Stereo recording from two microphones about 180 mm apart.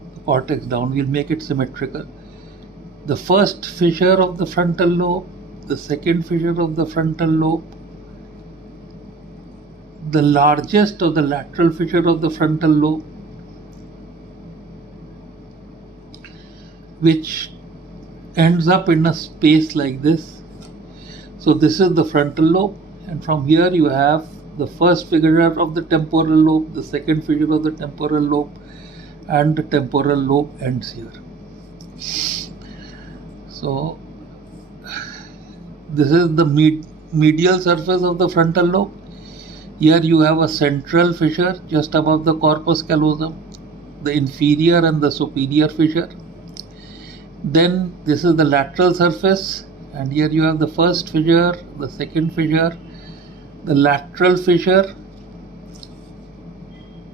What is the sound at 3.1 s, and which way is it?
Speech, 55° right (ahead or behind).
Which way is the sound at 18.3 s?
55° right (ahead or behind).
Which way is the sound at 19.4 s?
50° right (ahead or behind).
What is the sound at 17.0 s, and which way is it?
Speech, 55° right (ahead or behind).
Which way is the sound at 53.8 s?
55° right (ahead or behind).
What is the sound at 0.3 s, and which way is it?
Speech, 55° right (ahead or behind).